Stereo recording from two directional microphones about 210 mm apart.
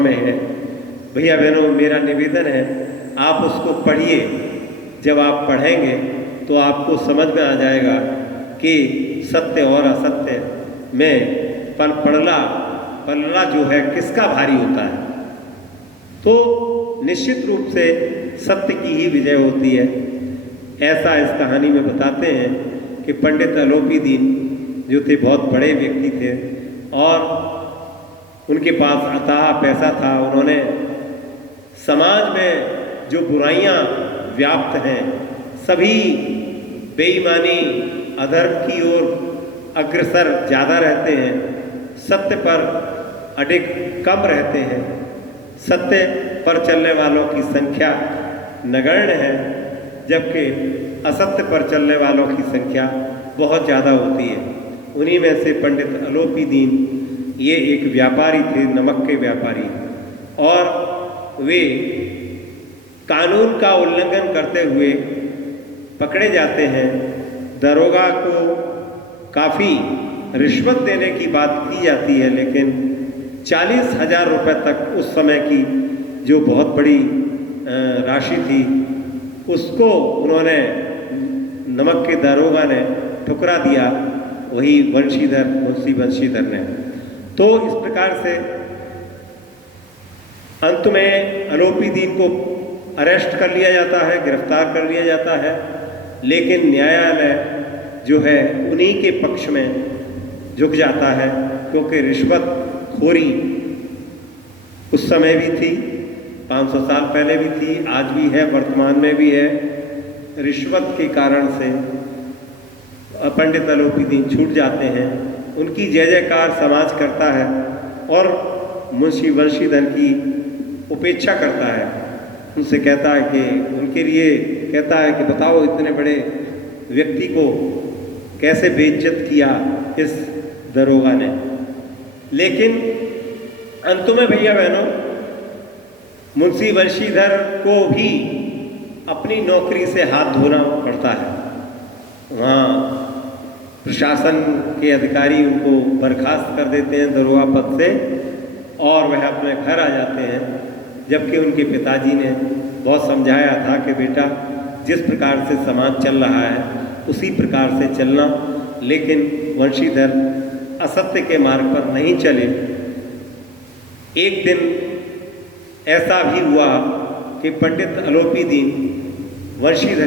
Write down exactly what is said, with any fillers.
में है। भैया बहनों, मेरा निवेदन है आप उसको पढ़िए। जब आप पढ़ेंगे तो आपको समझ में आ जाएगा कि सत्य और असत्य में पर पलड़ा पलड़ा जो है किसका भारी होता है। तो निश्चित रूप से सत्य की ही विजय होती है। ऐसा इस कहानी में बताते हैं कि पंडित अलोपीदीन जो थे बहुत बड़े व्यक्ति थे और उनके पास अथाह पैसा था। उन्होंने समाज में जो बुराइयां व्याप्त हैं, सभी बेईमानी अधर्म की ओर अग्रसर ज़्यादा रहते हैं, सत्य पर अधिक कम रहते हैं, सत्य पर चलने वालों की संख्या नगण्य है, जबकि असत्य पर चलने वालों की संख्या बहुत ज़्यादा होती है। उन्हीं में से पंडित अलोपीदीन ये एक व्यापारी थे, नमक के व्यापारी, और वे कानून का उल्लंघन करते हुए पकड़े जाते हैं। दरोगा को काफ़ी रिश्वत देने की बात की जाती है, लेकिन चालीस हजार रुपये तक उस समय की जो बहुत बड़ी राशि थी उसको उन्होंने, नमक के दरोगा ने ठुकरा दिया, वही वंशीधर मुंशी वंशीधर ने। तो इस प्रकार से अंत में अलोपीदीन को अरेस्ट कर लिया जाता है, गिरफ्तार कर लिया जाता है, लेकिन न्यायालय जो है उन्हीं के पक्ष में झुक जाता है, क्योंकि रिश्वत खोरी उस समय भी थी, पाँच सौ साल पहले भी थी, आज भी है, वर्तमान में भी है। रिश्वत के कारण से पंडित अलोपीदीन छूट जाते हैं। उनकी जय जयकार समाज करता है और मुंशी वंशीधर की उपेक्षा करता है। उनसे कहता है कि उनके लिए कहता है कि बताओ इतने बड़े व्यक्ति को कैसे बेइज्जत किया इस दरोगा ने। लेकिन अंत में भैया बहनों, मुंशी वंशीधर को भी अपनी नौकरी से हाथ धोना पड़ता है। वहाँ प्रशासन के अधिकारी उनको बर्खास्त कर देते हैं दरोगा पद से और वह अपने घर आ जाते हैं, जबकि उनके पिताजी ने बहुत समझाया था कि बेटा जिस प्रकार से समाज चल रहा है उसी प्रकार से चलना, लेकिन वंशीधर असत्य के मार्ग पर नहीं चले। एक दिन ऐसा भी हुआ कि पंडित अलोपीदीन वंशीधर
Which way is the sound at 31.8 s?
55° left (ahead or behind).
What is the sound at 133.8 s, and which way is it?
A man's voice, 55° left (ahead or behind).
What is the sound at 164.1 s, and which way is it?
A man's voice, 55° left (ahead or behind).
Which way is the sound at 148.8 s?
55° left (ahead or behind).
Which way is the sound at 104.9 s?
55° left (ahead or behind).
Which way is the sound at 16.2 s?
55° left (ahead or behind).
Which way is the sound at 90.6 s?
55° left (ahead or behind).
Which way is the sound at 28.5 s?
55° left (ahead or behind).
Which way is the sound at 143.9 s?
55° left (ahead or behind).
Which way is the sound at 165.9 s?
50° left (ahead or behind).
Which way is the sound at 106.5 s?
55° left (ahead or behind).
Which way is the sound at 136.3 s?
55° left (ahead or behind).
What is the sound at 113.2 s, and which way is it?
A man's voice, 55° left (ahead or behind).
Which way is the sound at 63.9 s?
55° left (ahead or behind).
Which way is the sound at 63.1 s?
55° left (ahead or behind).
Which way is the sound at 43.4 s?
55° left (ahead or behind).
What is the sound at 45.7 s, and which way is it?
A man's voice, 55° left (ahead or behind).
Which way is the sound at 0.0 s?
55° left (ahead or behind).